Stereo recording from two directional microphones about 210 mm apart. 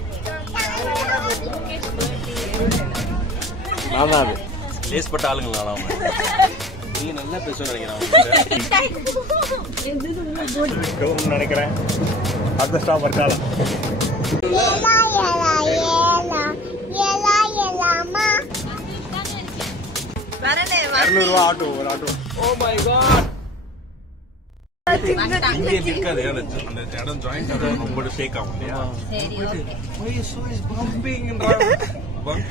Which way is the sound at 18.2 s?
Centre (ahead or behind).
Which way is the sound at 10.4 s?
Centre (ahead or behind).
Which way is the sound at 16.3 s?
10° right (ahead or behind).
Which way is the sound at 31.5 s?
50° right (ahead or behind).